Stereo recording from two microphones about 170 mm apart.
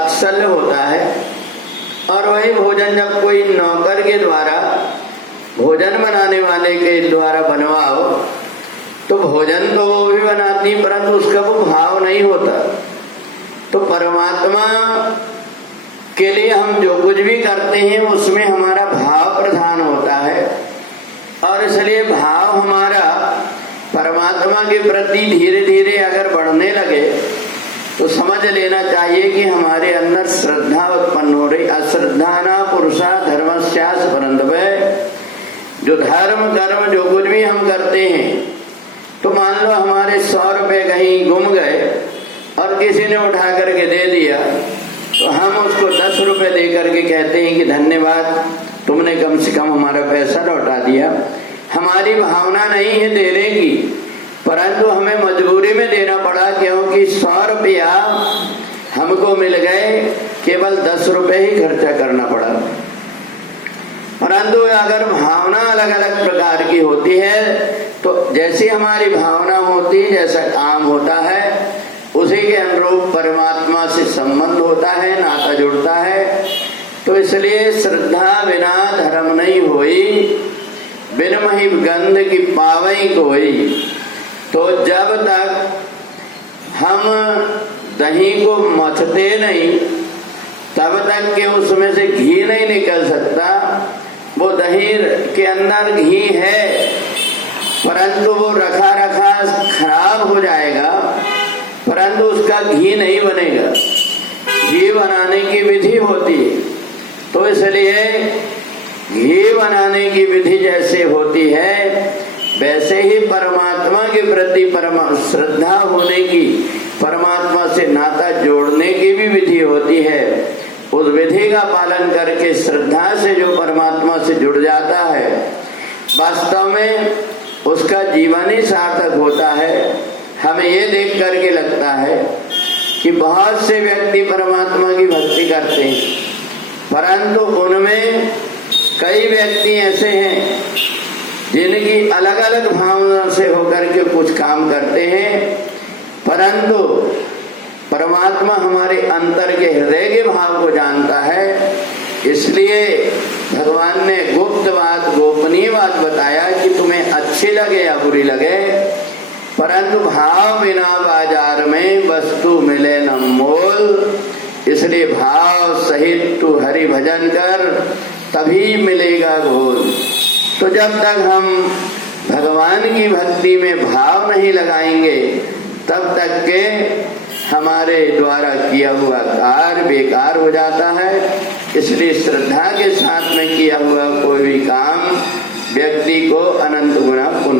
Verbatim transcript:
शल्य होता है और वही भोजन जब कोई नौकर के द्वारा भोजन बनाने वाले के द्वारा बनवाओ तो भोजन तो वो भी बनाती परंतु उसका वो भाव नहीं होता। तो परमात्मा के लिए हम जो कुछ भी करते हैं उसमें हमारा भाव प्रधान होता है और इसलिए भाव हमारा परमात्मा के प्रति धीरे धीरे अगर बढ़ने लगे तो समझ लेना चाहिए कि हमारे अंदर श्रद्धा उत्पन्न हो रही। अश्रद्धा न पुरुषा धर्मस्या स्मरन्तव्य। जो धर्म कर्म जो कुछ भी हम करते हैं तो मान लो हमारे सौ रुपए कहीं गुम गए और किसी ने उठा करके दे दिया तो हम उसको दस रुपए दे करके कहते हैं कि धन्यवाद, तुमने कम से कम हमारा पैसा लौटा दिया। हमारी भावना नहीं है देने की परंतु हमें मजबूरी में देना पड़ा क्योंकि सौ रुपया हमको मिल गए, केवल दस रुपए ही खर्चा करना पड़ा। परंतु अगर भावना अलग अलग प्रकार की होती है तो जैसी हमारी भावना होती जैसा काम होता है उसी के अनुरूप परमात्मा से संबंध होता है, नाता जुड़ता है। तो इसलिए श्रद्धा बिना धर्म नहीं होई, बिन मही गंध की पावई कोई। तो जब तक हम दही को मथते नहीं तब तक के उसमें से घी नहीं निकल सकता। वो दही के अंदर घी है परंतु वो रखा रखा खराब हो जाएगा परंतु उसका घी नहीं बनेगा। घी बनाने की विधि होती है तो इसलिए घी बनाने की विधि जैसे होती है वैसे ही परमात्मा के प्रति परमा श्रद्धा होने की, परमात्मा से नाता जोड़ने की भी विधि होती है। उस विधि का पालन करके श्रद्धा से जो परमात्मा से जुड़ जाता है वास्तव में उसका जीवन ही सार्थक होता है। हमें ये देख करके लगता है कि बहुत से व्यक्ति परमात्मा की भक्ति करते हैं परंतु उनमें कई व्यक्ति ऐसे हैं जिनकी अलग अलग भावना से होकर के कुछ काम करते हैं परंतु परमात्मा हमारे अंतर के हृदय के भाव को जानता है। इसलिए भगवान ने गुप्त बात गोपनीय बात बताया कि तुम्हें अच्छी लगे या बुरी लगे परंतु भाव बिना बाजार में वस्तु मिले न मोल। इसलिए भाव सहित तू हरि भजन कर तभी मिलेगा घोल। तो जब तक हम भगवान की भक्ति में भाव नहीं लगाएंगे तब तक के हमारे द्वारा किया हुआ कार्य बेकार हो जाता है। इसलिए श्रद्धा के साथ में किया हुआ कोई भी काम व्यक्ति को अनंत गुना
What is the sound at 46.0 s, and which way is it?
Speech, 50° left (ahead or behind).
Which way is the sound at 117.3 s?
55° left (ahead or behind).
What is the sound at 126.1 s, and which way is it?
A man's voice, 55° left (ahead or behind).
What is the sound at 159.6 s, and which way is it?
Music, 60° left (ahead or behind).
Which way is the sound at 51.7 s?
55° left (ahead or behind).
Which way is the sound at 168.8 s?
55° left (ahead or behind).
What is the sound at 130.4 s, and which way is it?
A man's voice, 55° left (ahead or behind).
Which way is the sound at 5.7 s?
55° left (ahead or behind).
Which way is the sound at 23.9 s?
50° left (ahead or behind).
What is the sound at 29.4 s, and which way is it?
A man's voice, 55° left (ahead or behind).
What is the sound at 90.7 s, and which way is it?
A man's voice, 55° left (ahead or behind).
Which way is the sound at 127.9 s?
55° left (ahead or behind).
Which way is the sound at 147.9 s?
55° left (ahead or behind).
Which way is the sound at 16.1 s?
55° left (ahead or behind).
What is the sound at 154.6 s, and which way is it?
Music, 60° left (ahead or behind).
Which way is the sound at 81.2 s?
55° left (ahead or behind).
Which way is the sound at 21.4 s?
55° left (ahead or behind).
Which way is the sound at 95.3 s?
55° left (ahead or behind).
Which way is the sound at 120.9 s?
50° left (ahead or behind).